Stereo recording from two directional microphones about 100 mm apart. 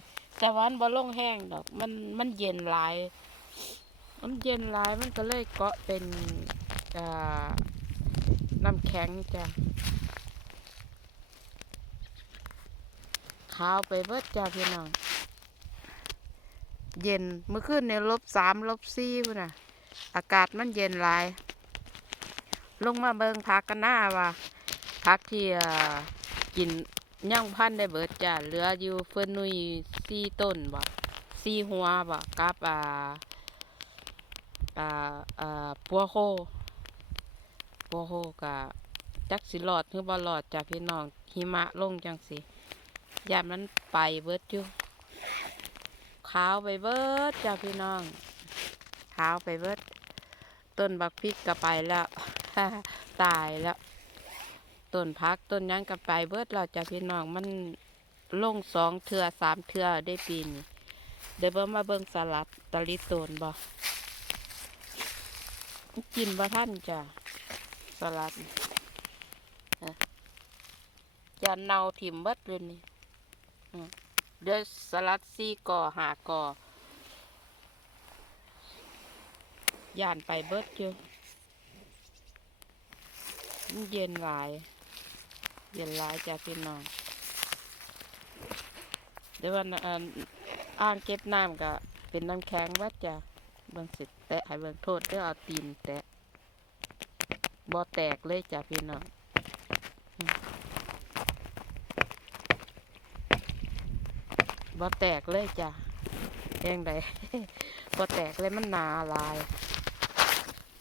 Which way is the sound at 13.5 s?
45° right (ahead or behind).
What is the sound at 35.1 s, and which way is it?
Speech, 50° right (ahead or behind).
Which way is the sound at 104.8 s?
60° right (ahead or behind).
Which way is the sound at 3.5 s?
90° right.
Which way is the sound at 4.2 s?
70° right (ahead or behind).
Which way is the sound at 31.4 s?
60° right (ahead or behind).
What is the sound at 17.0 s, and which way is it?
Speech, 25° right (ahead or behind).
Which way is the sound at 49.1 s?
30° right (ahead or behind).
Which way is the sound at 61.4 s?
80° right.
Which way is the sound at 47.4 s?
40° right (ahead or behind).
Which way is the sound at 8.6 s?
45° right (ahead or behind).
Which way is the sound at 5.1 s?
50° right (ahead or behind).